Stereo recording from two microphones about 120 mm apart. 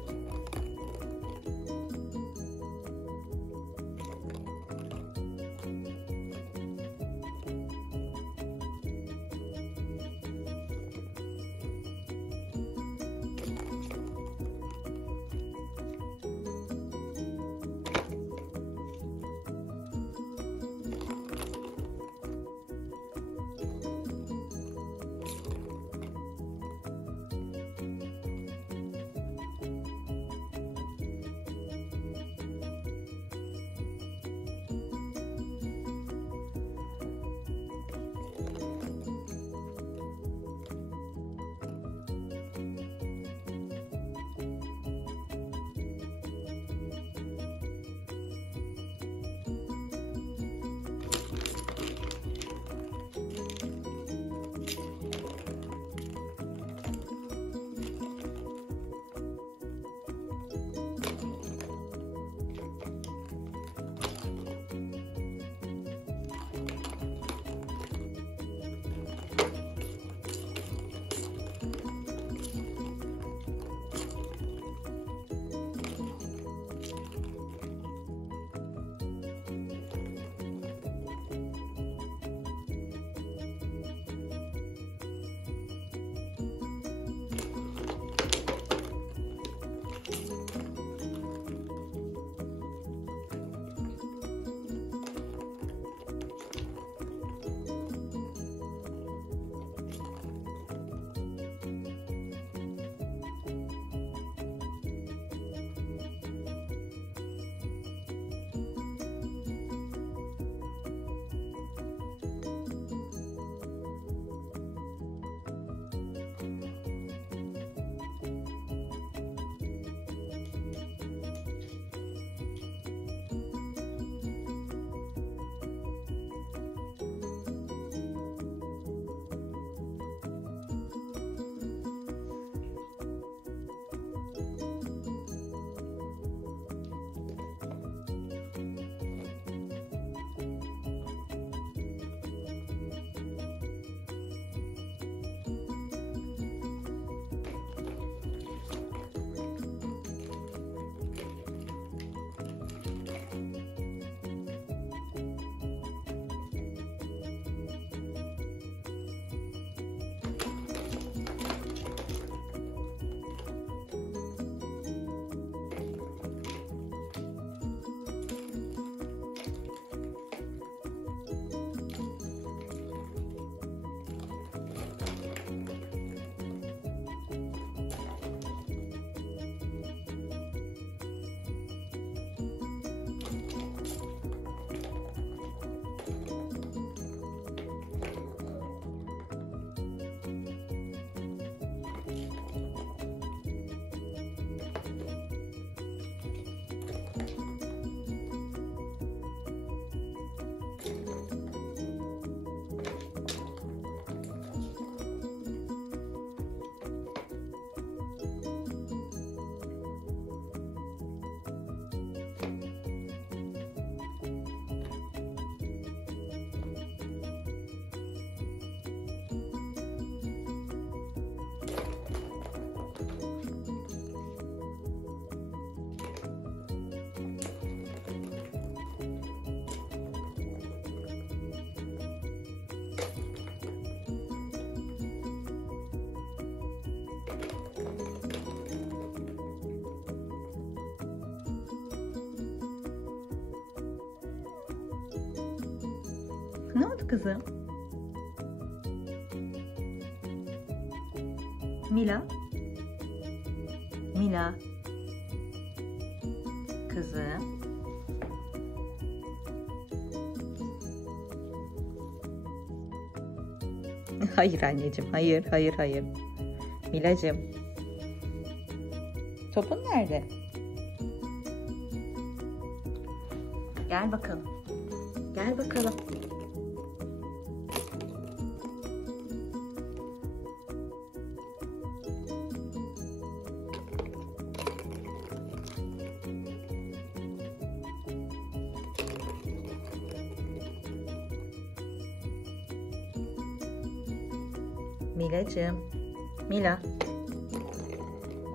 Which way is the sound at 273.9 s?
15° right (ahead or behind).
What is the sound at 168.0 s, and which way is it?
Music, centre (ahead or behind).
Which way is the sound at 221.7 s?
Centre (ahead or behind).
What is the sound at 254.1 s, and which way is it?
Speech, 5° right (ahead or behind).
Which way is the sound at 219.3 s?
Centre (ahead or behind).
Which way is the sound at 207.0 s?
Centre (ahead or behind).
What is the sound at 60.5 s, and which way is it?
Music, centre (ahead or behind).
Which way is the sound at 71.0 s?
Centre (ahead or behind).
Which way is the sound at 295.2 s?
20° right (ahead or behind).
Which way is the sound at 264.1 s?
25° right (ahead or behind).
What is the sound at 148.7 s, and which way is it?
Music, 5° right (ahead or behind).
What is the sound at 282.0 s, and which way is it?
Music, centre (ahead or behind).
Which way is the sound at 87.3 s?
5° right (ahead or behind).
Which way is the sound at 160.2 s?
Centre (ahead or behind).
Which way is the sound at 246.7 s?
15° right (ahead or behind).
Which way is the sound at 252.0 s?
15° right (ahead or behind).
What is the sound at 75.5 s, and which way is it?
Music, centre (ahead or behind).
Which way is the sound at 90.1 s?
5° right (ahead or behind).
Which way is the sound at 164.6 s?
Centre (ahead or behind).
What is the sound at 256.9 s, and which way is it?
Speech, 20° right (ahead or behind).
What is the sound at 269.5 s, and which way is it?
Speech, 15° right (ahead or behind).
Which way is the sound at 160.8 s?
5° right (ahead or behind).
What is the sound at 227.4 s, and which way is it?
Music, centre (ahead or behind).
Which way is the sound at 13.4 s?
Centre (ahead or behind).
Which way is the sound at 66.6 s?
Centre (ahead or behind).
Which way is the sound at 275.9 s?
Centre (ahead or behind).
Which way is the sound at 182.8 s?
Centre (ahead or behind).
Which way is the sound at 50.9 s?
Centre (ahead or behind).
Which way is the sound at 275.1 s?
15° right (ahead or behind).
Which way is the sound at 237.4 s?
Centre (ahead or behind).